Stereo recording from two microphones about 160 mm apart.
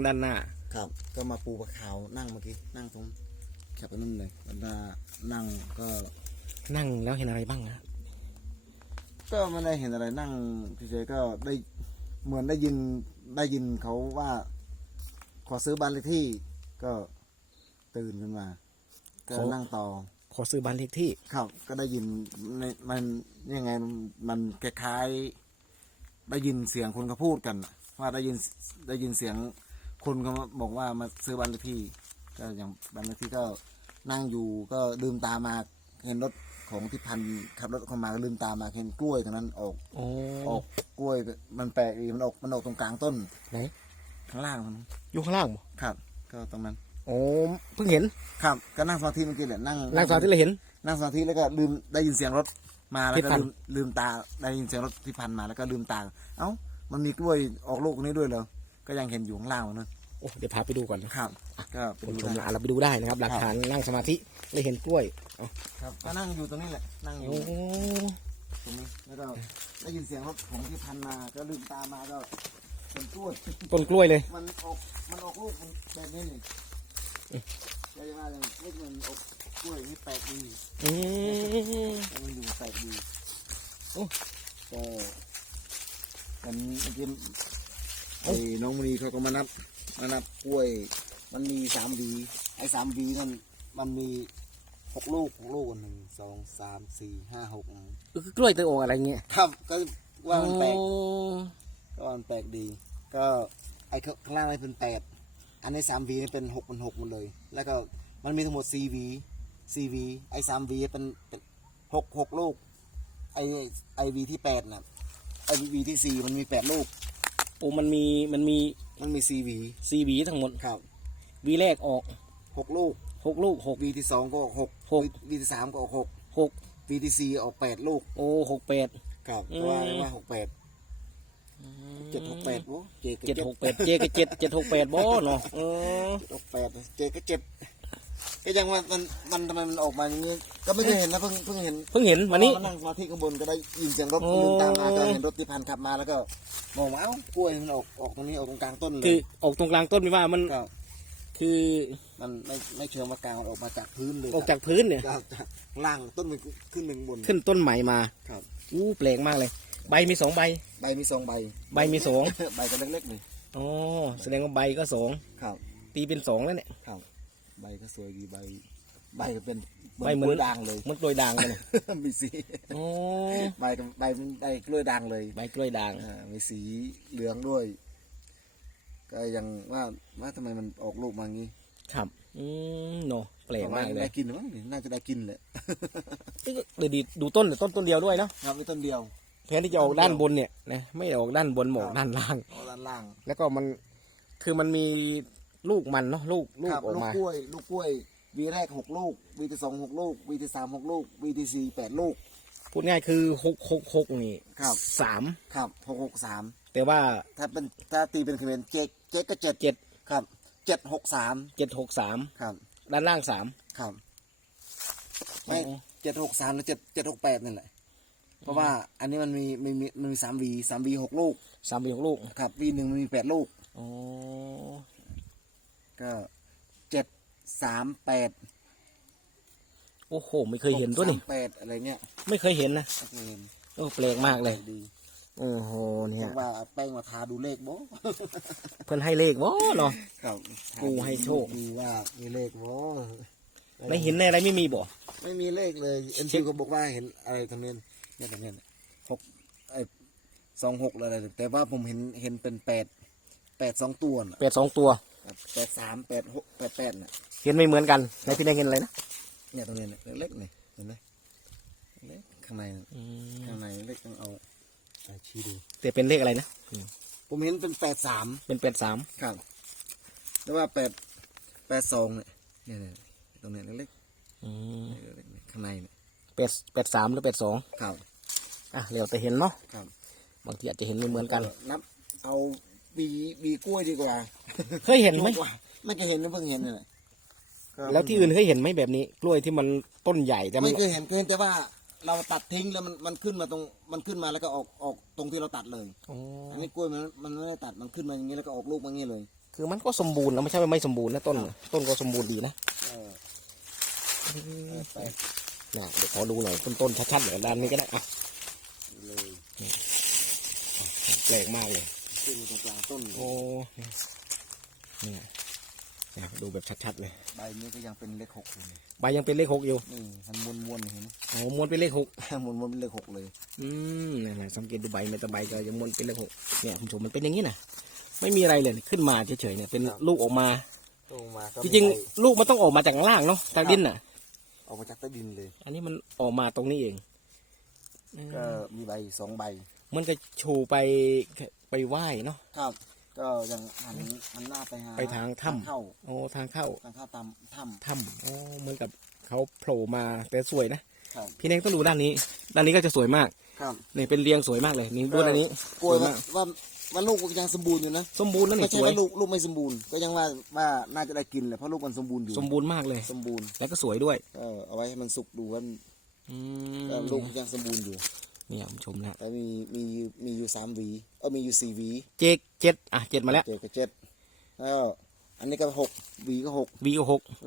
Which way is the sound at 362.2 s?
45° right (ahead or behind).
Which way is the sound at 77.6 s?
Centre (ahead or behind).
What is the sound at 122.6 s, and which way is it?
Speech, 65° right (ahead or behind).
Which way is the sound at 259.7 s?
40° right (ahead or behind).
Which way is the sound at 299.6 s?
10° right (ahead or behind).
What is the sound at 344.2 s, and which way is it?
Speech, centre (ahead or behind).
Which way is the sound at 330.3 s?
40° right (ahead or behind).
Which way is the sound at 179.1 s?
65° right (ahead or behind).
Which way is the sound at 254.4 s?
35° right (ahead or behind).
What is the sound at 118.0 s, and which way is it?
Speech, 40° right (ahead or behind).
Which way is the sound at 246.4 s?
85° right.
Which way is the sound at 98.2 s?
30° right (ahead or behind).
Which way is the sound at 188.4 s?
40° right (ahead or behind).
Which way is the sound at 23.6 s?
20° right (ahead or behind).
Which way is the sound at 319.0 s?
50° right (ahead or behind).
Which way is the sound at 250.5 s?
65° right (ahead or behind).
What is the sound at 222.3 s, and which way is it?
Speech, 70° right (ahead or behind).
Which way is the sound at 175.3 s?
40° right (ahead or behind).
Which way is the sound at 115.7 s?
55° right (ahead or behind).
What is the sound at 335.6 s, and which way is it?
Speech, 40° right (ahead or behind).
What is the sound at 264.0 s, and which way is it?
Speech, 55° right (ahead or behind).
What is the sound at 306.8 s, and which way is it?
Speech, 40° right (ahead or behind).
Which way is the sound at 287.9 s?
50° right (ahead or behind).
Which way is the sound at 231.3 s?
65° right (ahead or behind).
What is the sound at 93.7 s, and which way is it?
Music, 45° right (ahead or behind).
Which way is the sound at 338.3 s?
15° left (ahead or behind).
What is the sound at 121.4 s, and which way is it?
Speech, 40° right (ahead or behind).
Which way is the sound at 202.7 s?
60° right (ahead or behind).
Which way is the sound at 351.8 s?
45° right (ahead or behind).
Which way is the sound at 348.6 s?
55° right (ahead or behind).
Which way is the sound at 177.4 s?
60° right (ahead or behind).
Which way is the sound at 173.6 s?
65° right (ahead or behind).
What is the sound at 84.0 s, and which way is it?
Speech, 25° right (ahead or behind).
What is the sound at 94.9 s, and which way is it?
Speech, 50° right (ahead or behind).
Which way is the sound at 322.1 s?
5° left (ahead or behind).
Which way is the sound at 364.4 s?
45° left (ahead or behind).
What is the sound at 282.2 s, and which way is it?
Speech, 85° right.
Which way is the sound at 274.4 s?
35° right (ahead or behind).